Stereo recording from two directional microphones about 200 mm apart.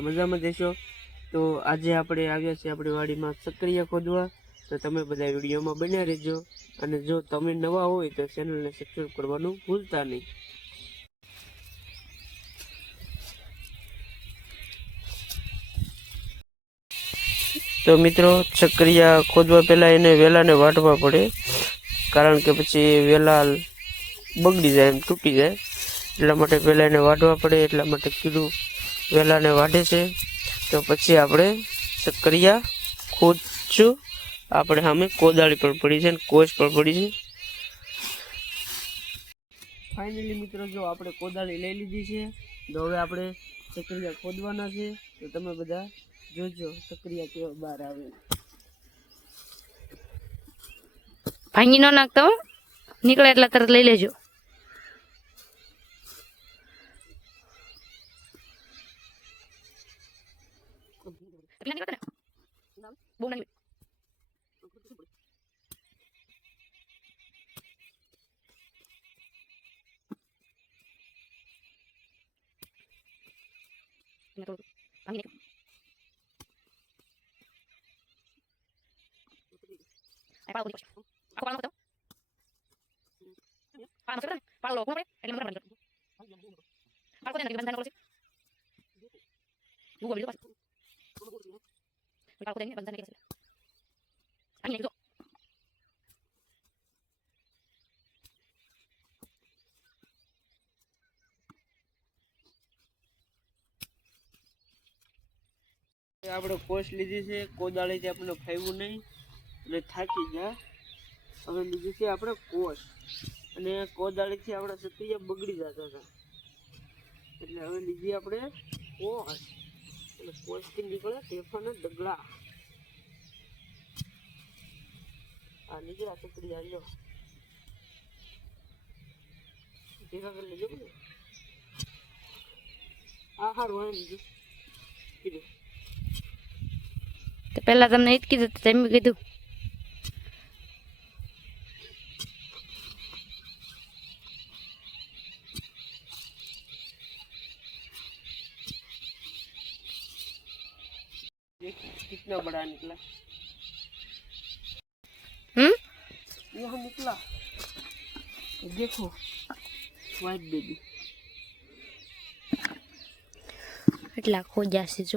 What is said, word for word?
મજામાં દેશો। તો આજે આપણે આવ્યા છીએ આપણી વાડીમાં સક્રિય ખોદવા, તો તમે બધા વિડીયોમાં બન્યા રહેજો અને જો તમે નવા હોય તો ચેનલને સબસ્ક્રાઇબ કરવાનું ભૂલતા નહીં। તો મિત્રો સક્રિય ખોદવા પહેલા એને વેલાને વાટવા પડે, કારણ કે પછી વેલા બગડી જાય, એમ તૂટી જાય, એટલા માટે પહેલા એને વાટવા પડે। એટલા માટે કીડું વેલાને વાઢે છે, તો પછી આપણે સક્રિય ખોદશું। આપણે સામે કોદાળી પણ પડી છે અને કોચ પણ પડી છે। ફાઇનલી મિત્રો જો આપણે કોદાળી લઈ લીધી છે, તો હવે આપણે સક્રિય ખોદવાના છે। તો તમે બધા જોજો સક્રિય કેવા બહાર આવે। ભાંગી ન નાખતા હો, નીકળે એટલા તરત લઈ લેજો। આપણે કોશ લીધી છે, કોદાળીથી આપણને ફાવ્યું નહીં અને થાકી ગયા। હવે લીધી છે આપણે કોશ, અને કોદાળીથી આપણે સક્રિય બગડી જતા હતા, એટલે હવે લીધી આપણે કોશ, એટલે કોશથી નીકળે ટેફાના ડગલા। આ નીકળ્યા સક્રિય, લો ભેગા કરી લેજો ને, આ હારું હોય લીધું કીધું। તો પહેલા તમને એ જ કીધું, તમે કીધું कितना बड़ा निकला? हम्म यहाँ निकला, देखो व्हाइट बेबी। એટલા ખોજ્યા છે જો।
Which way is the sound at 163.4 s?
10° left (ahead or behind).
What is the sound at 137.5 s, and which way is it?
Speech, centre (ahead or behind).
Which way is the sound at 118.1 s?
10° left (ahead or behind).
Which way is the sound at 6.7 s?
15° left (ahead or behind).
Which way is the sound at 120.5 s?
15° left (ahead or behind).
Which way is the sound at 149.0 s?
55° left (ahead or behind).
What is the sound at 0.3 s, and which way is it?
Speech, 10° left (ahead or behind).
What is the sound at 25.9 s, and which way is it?
Speech, centre (ahead or behind).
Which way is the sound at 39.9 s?
10° left (ahead or behind).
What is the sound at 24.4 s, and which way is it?
Speech, centre (ahead or behind).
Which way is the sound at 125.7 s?
20° left (ahead or behind).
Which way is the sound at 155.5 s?
5° left (ahead or behind).